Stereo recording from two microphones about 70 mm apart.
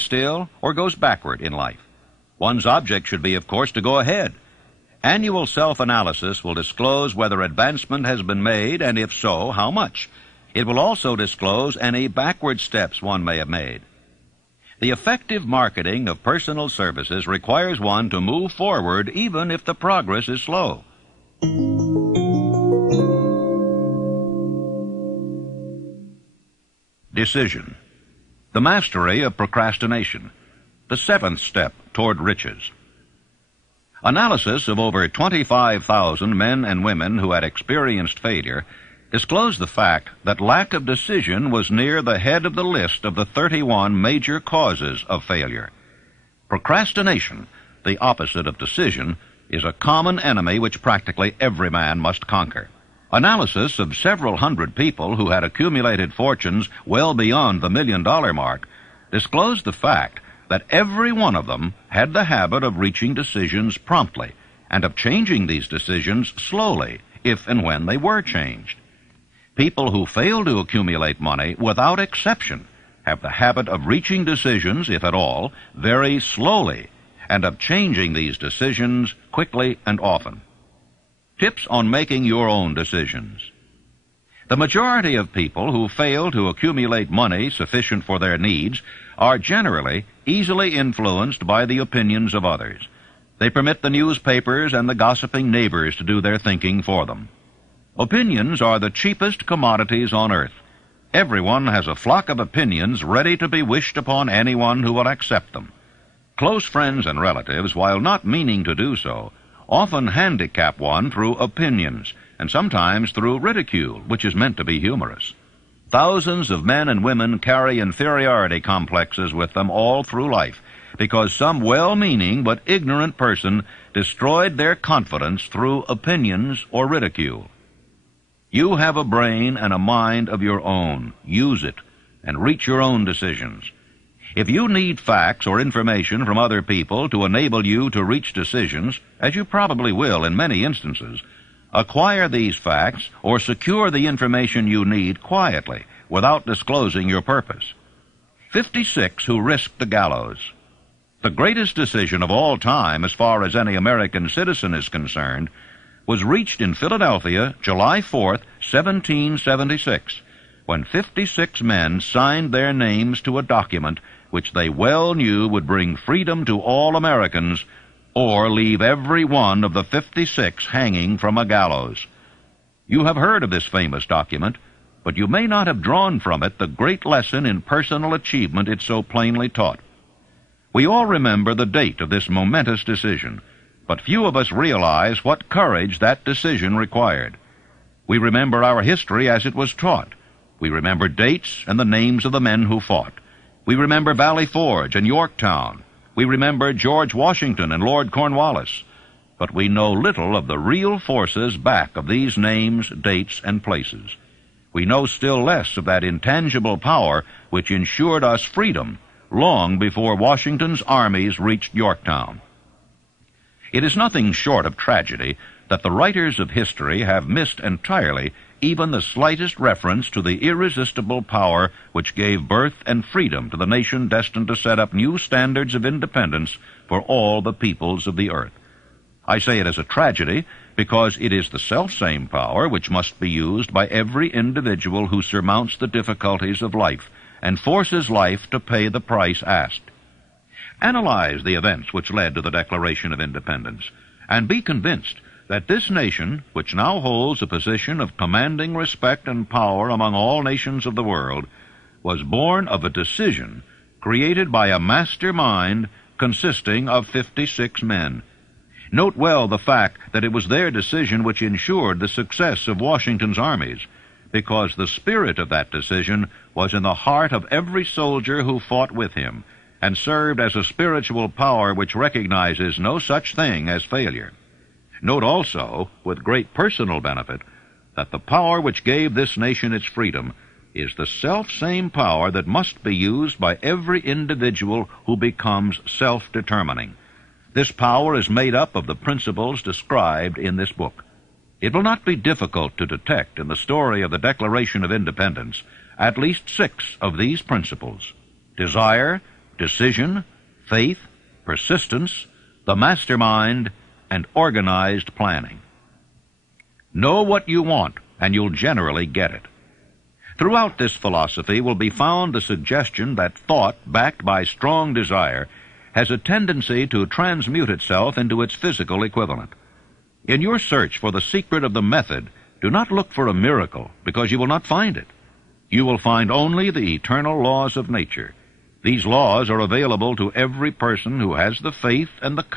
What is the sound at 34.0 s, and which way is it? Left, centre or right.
Speech, left.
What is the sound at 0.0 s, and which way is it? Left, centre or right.
Speech, left.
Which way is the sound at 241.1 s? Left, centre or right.
Left.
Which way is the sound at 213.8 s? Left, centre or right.
Left.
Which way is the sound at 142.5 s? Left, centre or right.
Left.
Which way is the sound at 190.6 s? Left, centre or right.
Left.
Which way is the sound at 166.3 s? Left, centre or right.
Left.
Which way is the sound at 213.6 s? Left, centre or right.
Left.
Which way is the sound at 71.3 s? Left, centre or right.
Left.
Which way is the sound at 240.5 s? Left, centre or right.
Left.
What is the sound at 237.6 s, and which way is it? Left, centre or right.
Speech, left.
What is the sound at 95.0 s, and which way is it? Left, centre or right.
Speech, left.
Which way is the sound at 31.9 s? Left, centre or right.
Centre.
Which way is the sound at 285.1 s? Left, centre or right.
Left.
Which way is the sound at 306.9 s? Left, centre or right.
Left.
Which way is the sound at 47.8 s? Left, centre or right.
Left.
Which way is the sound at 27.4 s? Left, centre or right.
Left.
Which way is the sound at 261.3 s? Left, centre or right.
Left.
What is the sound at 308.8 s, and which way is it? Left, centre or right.
Speech, left.